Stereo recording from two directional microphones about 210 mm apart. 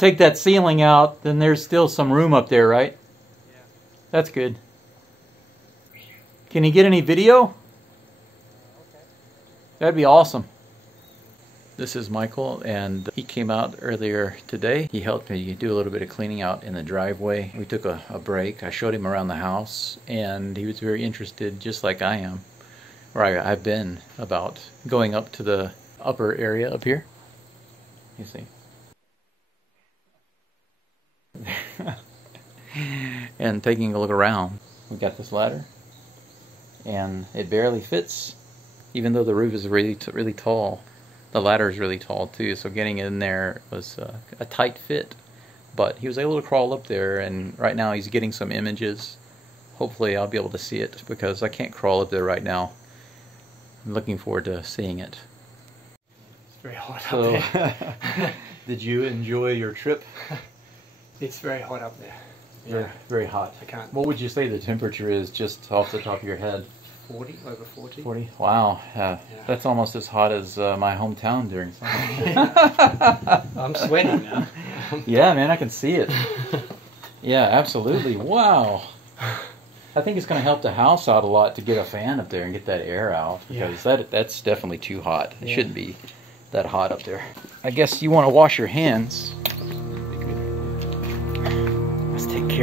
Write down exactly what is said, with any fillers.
take that ceiling out, then there's still some room up there, right? Yeah. That's good. Can you get any video? Uh, okay. That'd be awesome. This is Michael, and he came out earlier today. He helped me do a little bit of cleaning out in the driveway. We took a, a break. I showed him around the house, and he was very interested, just like I am, or I, I've been, about going up to the upper area up here. You see? And taking a look around. We got this ladder, and it barely fits, even though the roof is really, really tall. The ladder is really tall too, so getting in there was uh, a tight fit. But he was able to crawl up there, and right now he's getting some images. Hopefully I'll be able to see it, because I can't crawl up there right now. I'm looking forward to seeing it. It's very hot so, up there. Did you enjoy your trip? It's very hot up there. Yeah, very, very hot. I can't. What would you say the temperature is, just off the top of your head? forty, over forty. forty? Wow, uh, yeah. That's almost as hot as uh, my hometown during summer. I'm sweating now. Yeah, man, I can see it. Yeah, absolutely. Wow. I think it's going to help the house out a lot to get a fan up there and get that air out, because yeah. that that's definitely too hot. It yeah. shouldn't be that hot up there. I guess you want to wash your hands.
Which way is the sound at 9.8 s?
Centre (ahead or behind).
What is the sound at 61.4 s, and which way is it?
Speech, 10° left (ahead or behind).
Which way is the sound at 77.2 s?
25° right (ahead or behind).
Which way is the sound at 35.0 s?
25° right (ahead or behind).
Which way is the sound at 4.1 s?
5° right (ahead or behind).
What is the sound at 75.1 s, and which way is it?
Speech, 5° right (ahead or behind).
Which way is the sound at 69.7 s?
10° right (ahead or behind).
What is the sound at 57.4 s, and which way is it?
Speech, 20° right (ahead or behind).